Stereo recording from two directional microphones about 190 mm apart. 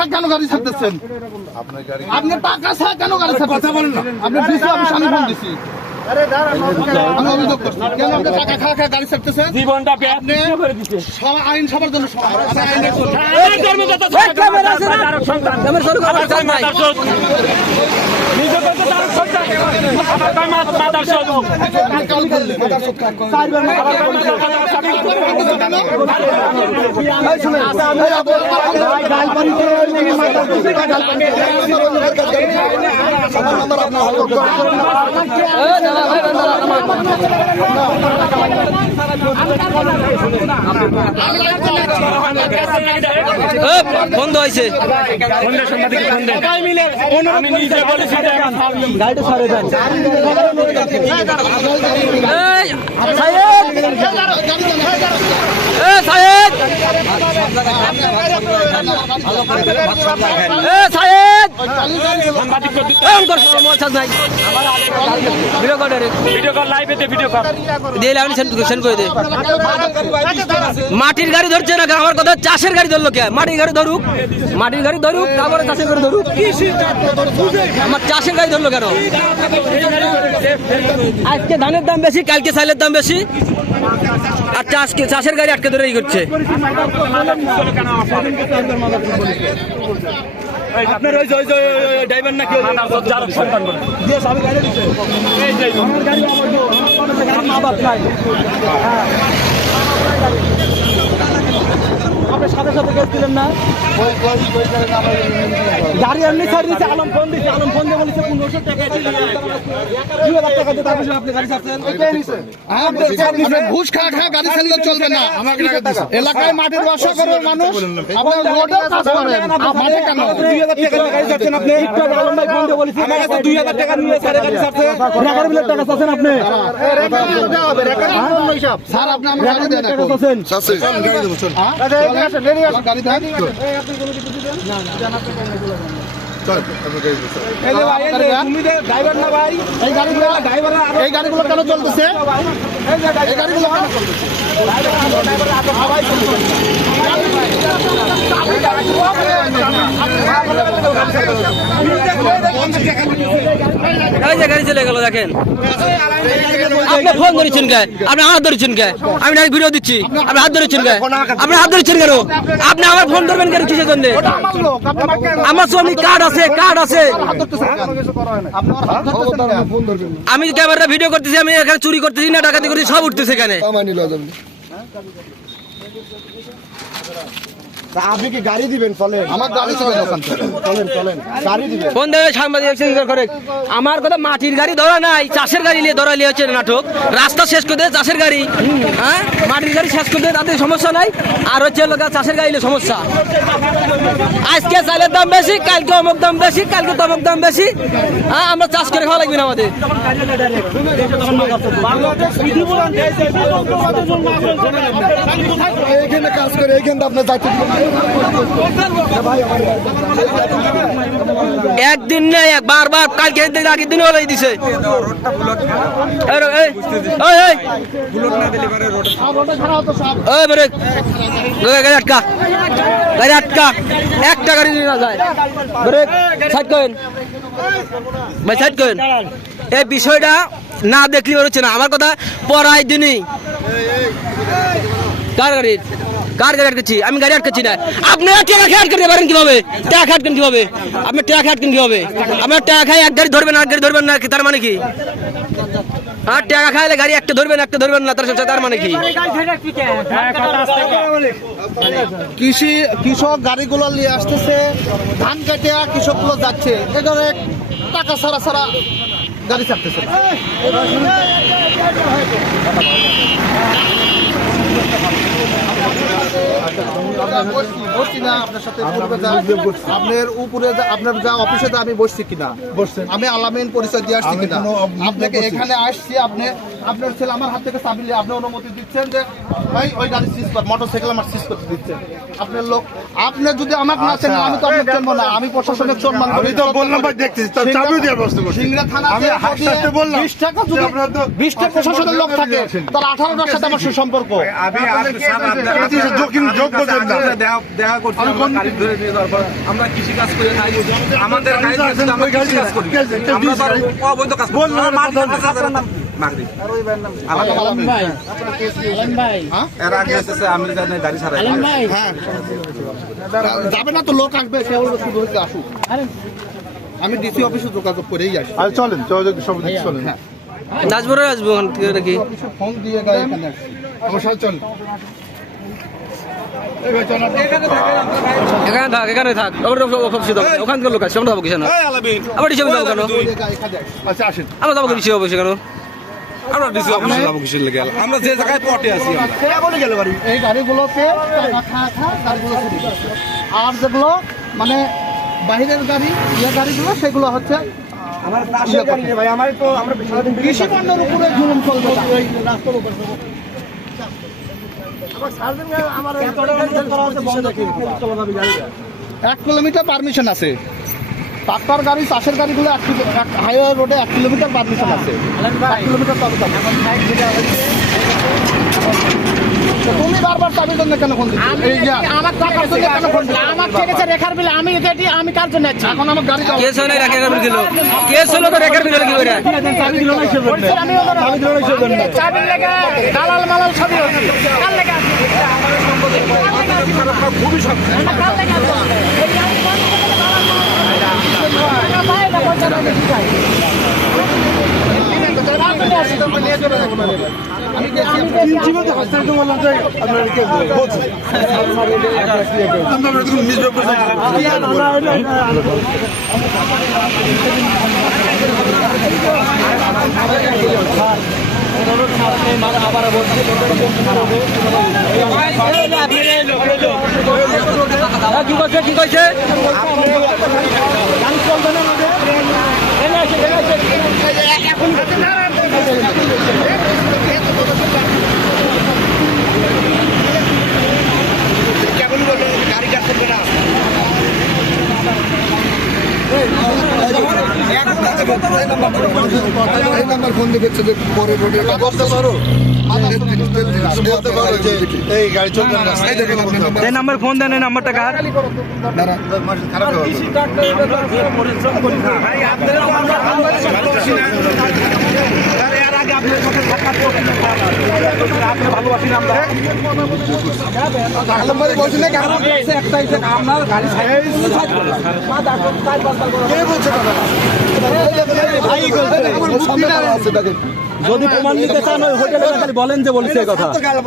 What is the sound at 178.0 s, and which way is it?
Speech, 35° right (ahead or behind).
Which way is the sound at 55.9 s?
Centre (ahead or behind).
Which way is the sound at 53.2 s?
20° right (ahead or behind).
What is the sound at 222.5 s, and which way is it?
Speech, 65° left (ahead or behind).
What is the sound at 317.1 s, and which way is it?
A man's voice, 60° left (ahead or behind).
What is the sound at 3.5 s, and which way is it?
A man's voice, 30° left (ahead or behind).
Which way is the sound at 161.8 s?
15° right (ahead or behind).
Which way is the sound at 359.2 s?
70° left (ahead or behind).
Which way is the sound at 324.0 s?
50° left (ahead or behind).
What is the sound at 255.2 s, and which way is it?
A man's voice, 35° left (ahead or behind).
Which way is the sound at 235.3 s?
30° left (ahead or behind).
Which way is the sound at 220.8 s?
65° left (ahead or behind).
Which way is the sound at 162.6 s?
Centre (ahead or behind).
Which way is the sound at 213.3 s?
10° left (ahead or behind).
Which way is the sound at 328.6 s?
Centre (ahead or behind).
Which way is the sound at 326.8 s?
50° left (ahead or behind).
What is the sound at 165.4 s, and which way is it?
A man's voice, 10° right (ahead or behind).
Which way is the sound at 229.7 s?
15° left (ahead or behind).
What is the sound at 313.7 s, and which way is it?
Speech, 50° left (ahead or behind).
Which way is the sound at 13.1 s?
45° right (ahead or behind).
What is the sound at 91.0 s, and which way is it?
A man's voice, 55° left (ahead or behind).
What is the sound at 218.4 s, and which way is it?
Speech, 40° right (ahead or behind).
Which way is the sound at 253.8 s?
45° left (ahead or behind).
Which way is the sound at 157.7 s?
30° left (ahead or behind).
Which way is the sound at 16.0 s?
Centre (ahead or behind).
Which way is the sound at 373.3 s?
20° left (ahead or behind).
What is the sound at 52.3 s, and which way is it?
Speech, 5° right (ahead or behind).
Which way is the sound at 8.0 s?
45° left (ahead or behind).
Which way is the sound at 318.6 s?
15° left (ahead or behind).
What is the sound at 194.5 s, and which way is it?
Speech, centre (ahead or behind).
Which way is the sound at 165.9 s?
10° right (ahead or behind).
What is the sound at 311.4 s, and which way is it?
Speech, 35° left (ahead or behind).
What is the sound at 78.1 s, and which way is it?
A man's voice, centre (ahead or behind).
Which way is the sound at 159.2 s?
20° left (ahead or behind).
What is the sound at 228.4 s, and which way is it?
A man's voice, 5° right (ahead or behind).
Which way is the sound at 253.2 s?
35° left (ahead or behind).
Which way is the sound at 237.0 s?
20° left (ahead or behind).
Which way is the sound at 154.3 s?
Centre (ahead or behind).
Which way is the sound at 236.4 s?
15° left (ahead or behind).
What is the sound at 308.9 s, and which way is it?
Speech, 35° left (ahead or behind).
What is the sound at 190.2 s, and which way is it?
A man's voice, 5° left (ahead or behind).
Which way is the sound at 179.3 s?
20° right (ahead or behind).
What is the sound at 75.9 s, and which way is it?
Speech, 15° left (ahead or behind).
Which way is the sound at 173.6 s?
30° right (ahead or behind).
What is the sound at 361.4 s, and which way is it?
Speech, 25° left (ahead or behind).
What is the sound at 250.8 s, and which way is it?
Speech, 50° left (ahead or behind).